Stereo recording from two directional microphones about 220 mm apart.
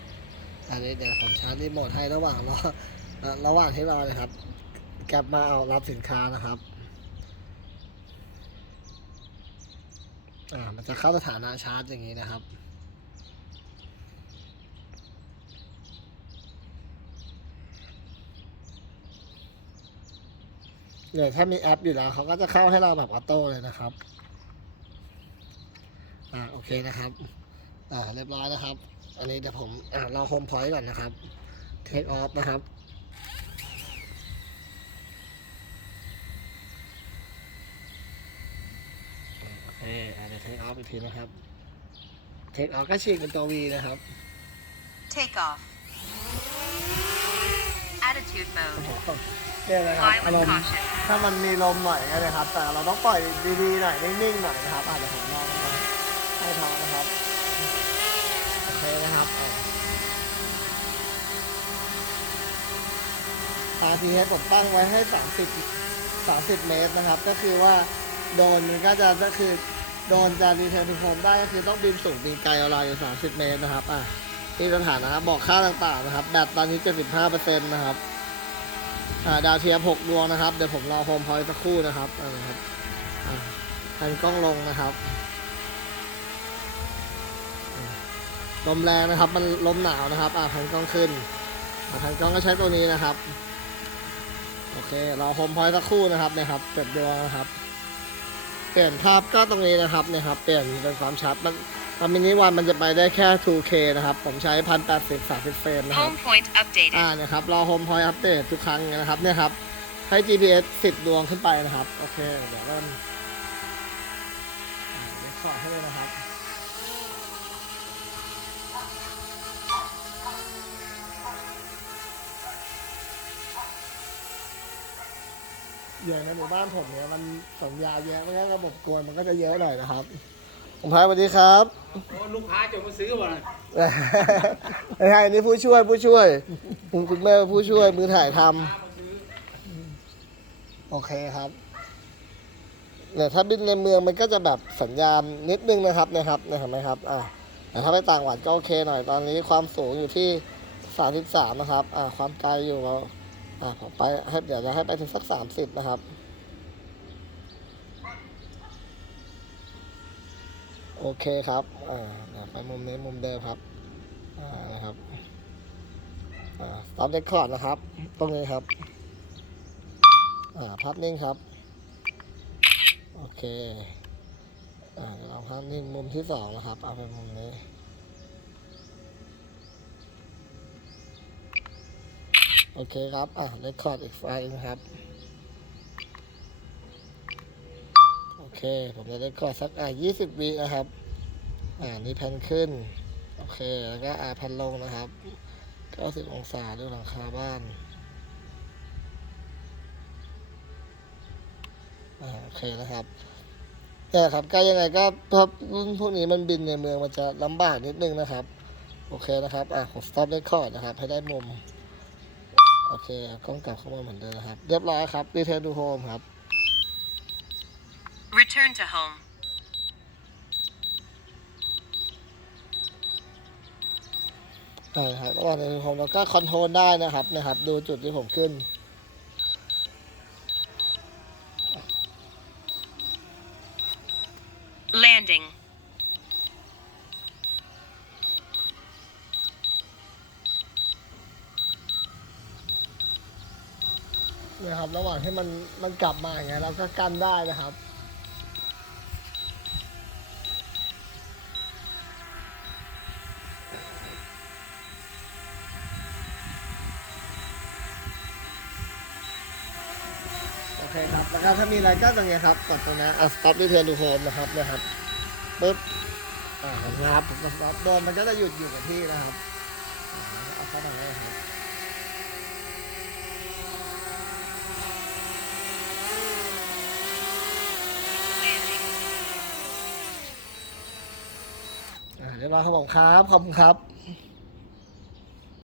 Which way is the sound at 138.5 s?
45° right (ahead or behind).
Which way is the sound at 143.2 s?
20° right (ahead or behind).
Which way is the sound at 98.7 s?
35° right (ahead or behind).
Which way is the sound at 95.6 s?
25° right (ahead or behind).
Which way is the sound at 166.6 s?
20° right (ahead or behind).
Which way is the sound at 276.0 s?
15° right (ahead or behind).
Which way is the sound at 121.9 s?
15° right (ahead or behind).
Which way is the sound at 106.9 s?
20° right (ahead or behind).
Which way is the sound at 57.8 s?
10° right (ahead or behind).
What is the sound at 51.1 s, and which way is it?
Speech, 25° right (ahead or behind).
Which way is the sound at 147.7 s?
20° right (ahead or behind).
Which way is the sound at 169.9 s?
5° right (ahead or behind).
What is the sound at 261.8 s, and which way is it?
Speech, 50° right (ahead or behind).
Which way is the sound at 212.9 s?
20° right (ahead or behind).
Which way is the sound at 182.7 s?
20° right (ahead or behind).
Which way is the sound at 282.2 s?
45° right (ahead or behind).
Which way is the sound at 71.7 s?
35° right (ahead or behind).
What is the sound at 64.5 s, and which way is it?
Speech, 45° right (ahead or behind).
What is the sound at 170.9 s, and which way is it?
Speech, 20° right (ahead or behind).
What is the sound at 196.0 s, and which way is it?
Speech, 20° right (ahead or behind).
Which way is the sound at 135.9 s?
25° right (ahead or behind).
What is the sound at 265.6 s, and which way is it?
Speech, 20° right (ahead or behind).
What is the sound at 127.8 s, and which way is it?
Speech, 40° right (ahead or behind).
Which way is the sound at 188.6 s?
20° right (ahead or behind).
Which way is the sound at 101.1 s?
25° right (ahead or behind).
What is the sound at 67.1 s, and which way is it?
Speech, 45° right (ahead or behind).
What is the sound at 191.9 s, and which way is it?
Speech, 20° right (ahead or behind).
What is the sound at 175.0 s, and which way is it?
Speech, 25° right (ahead or behind).